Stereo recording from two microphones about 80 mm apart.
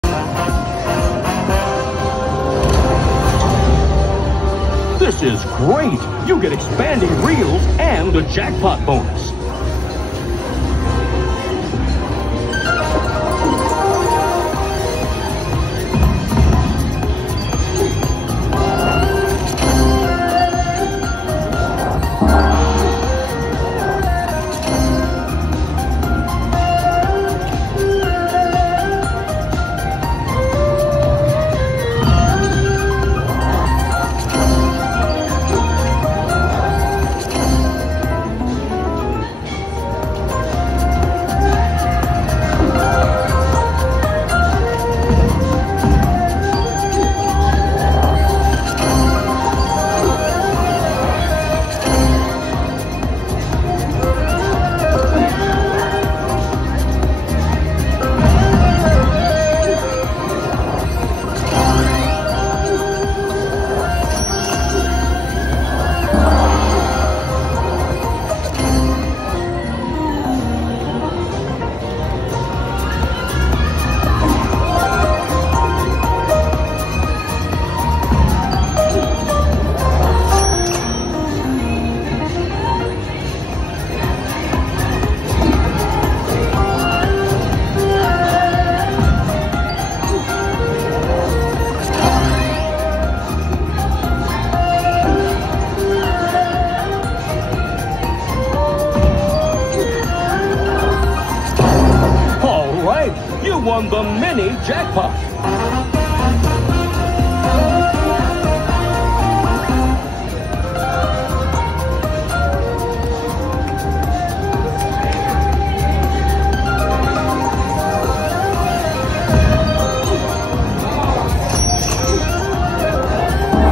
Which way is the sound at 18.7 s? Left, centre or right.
Centre.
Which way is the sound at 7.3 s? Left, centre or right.
Right.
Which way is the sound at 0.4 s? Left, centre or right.
Right.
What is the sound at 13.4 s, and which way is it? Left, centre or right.
Music, centre.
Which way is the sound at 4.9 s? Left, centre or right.
Centre.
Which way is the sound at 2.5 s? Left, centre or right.
Centre.